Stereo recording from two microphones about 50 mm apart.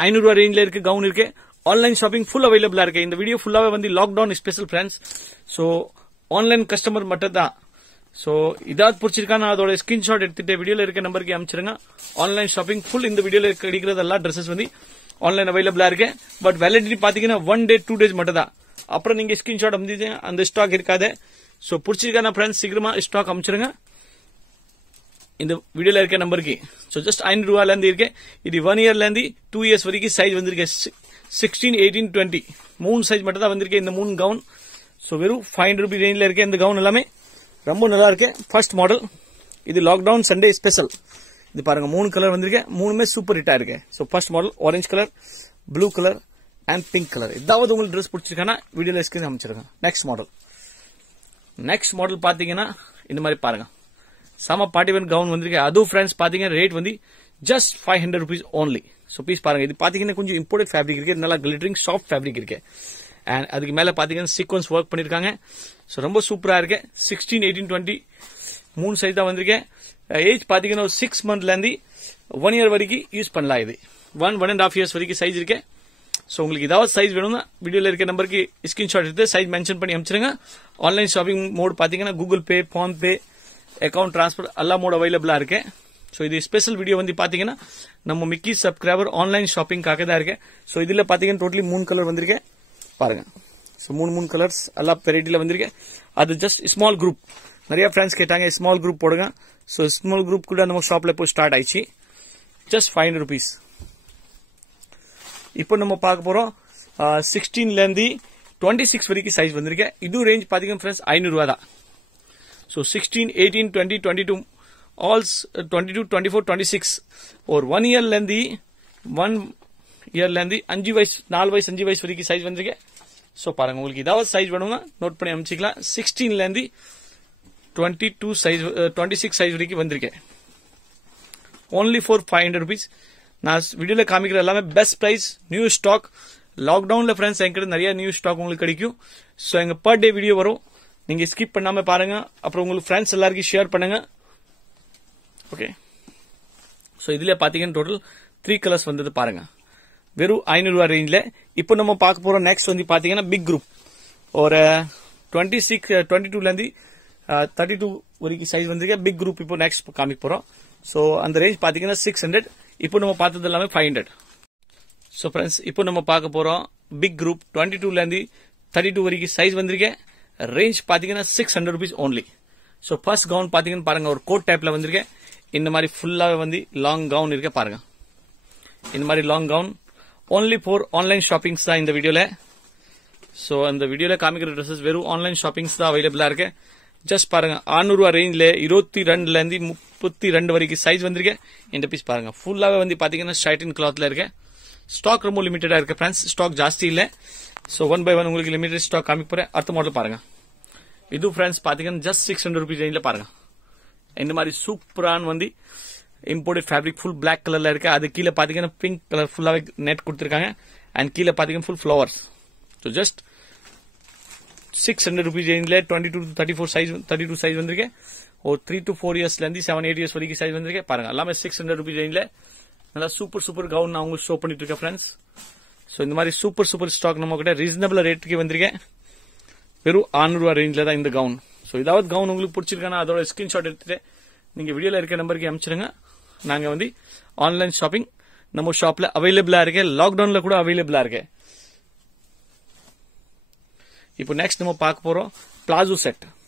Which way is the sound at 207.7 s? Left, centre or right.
Right.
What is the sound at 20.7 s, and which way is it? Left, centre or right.
A man's voice, centre.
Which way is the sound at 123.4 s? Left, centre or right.
Centre.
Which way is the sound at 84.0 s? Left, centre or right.
Right.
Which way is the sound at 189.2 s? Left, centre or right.
Centre.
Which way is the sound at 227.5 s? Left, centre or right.
Right.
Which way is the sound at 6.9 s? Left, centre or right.
Centre.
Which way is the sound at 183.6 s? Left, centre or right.
Right.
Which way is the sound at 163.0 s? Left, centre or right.
Right.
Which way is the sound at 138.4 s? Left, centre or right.
Centre.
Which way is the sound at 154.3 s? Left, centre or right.
Right.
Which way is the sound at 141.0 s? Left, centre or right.
Right.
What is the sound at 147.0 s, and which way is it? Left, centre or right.
A man's voice, right.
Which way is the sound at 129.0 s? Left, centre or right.
Centre.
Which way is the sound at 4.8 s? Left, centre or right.
Right.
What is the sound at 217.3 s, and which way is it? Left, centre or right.
Speech, right.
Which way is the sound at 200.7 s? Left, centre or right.
Right.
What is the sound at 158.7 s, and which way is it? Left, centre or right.
Speech, right.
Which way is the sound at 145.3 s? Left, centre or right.
Right.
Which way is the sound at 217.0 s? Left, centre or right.
Right.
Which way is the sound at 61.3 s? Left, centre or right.
Right.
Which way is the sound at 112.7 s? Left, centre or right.
Right.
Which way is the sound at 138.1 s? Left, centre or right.
Right.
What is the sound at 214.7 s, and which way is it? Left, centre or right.
Speech, right.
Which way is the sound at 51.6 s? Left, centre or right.
Right.